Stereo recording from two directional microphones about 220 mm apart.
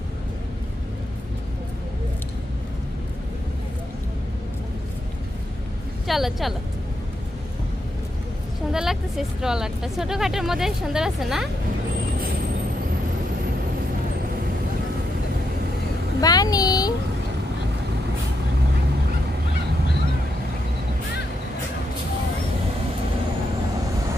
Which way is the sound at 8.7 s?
Centre (ahead or behind).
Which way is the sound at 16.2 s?
15° left (ahead or behind).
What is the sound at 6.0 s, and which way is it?
Speech, centre (ahead or behind).